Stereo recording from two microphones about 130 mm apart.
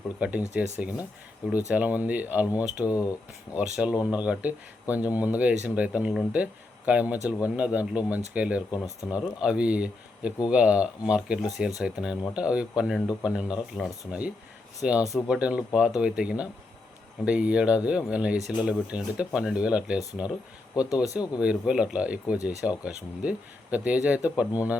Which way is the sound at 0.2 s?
10° right (ahead or behind).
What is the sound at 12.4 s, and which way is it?
Speech, 10° right (ahead or behind).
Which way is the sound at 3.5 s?
10° right (ahead or behind).